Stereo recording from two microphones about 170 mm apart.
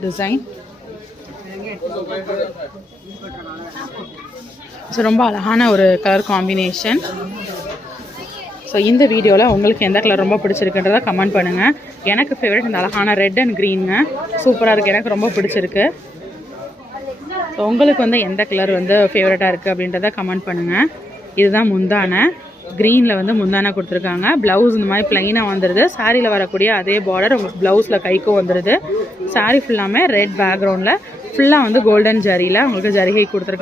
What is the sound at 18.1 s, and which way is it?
Speech, 10° left (ahead or behind).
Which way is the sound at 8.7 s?
20° left (ahead or behind).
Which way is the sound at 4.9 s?
5° left (ahead or behind).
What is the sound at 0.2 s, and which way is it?
Speech, 15° left (ahead or behind).